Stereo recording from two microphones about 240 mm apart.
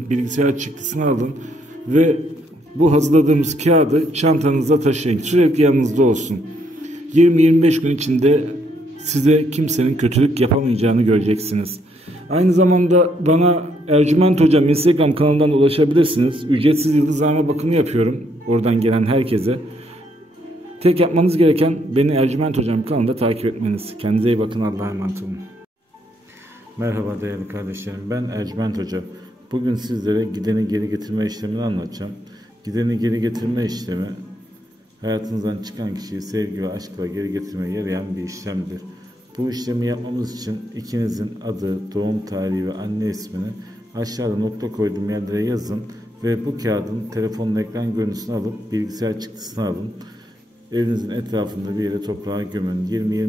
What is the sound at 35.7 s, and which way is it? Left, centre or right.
Speech, centre.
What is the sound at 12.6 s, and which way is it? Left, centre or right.
A man's voice, right.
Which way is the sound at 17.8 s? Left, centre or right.
Right.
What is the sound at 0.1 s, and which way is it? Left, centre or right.
A man's voice, right.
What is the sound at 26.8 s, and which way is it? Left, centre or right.
Speech, centre.